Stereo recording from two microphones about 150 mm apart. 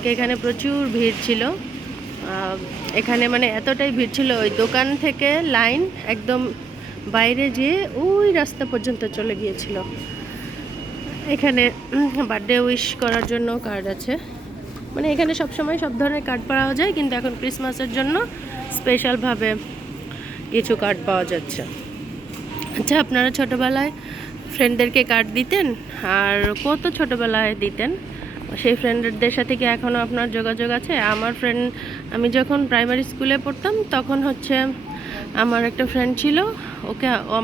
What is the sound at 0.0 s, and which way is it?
Speech, 10° left (ahead or behind).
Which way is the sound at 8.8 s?
25° left (ahead or behind).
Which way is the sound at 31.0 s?
Centre (ahead or behind).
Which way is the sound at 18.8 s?
10° left (ahead or behind).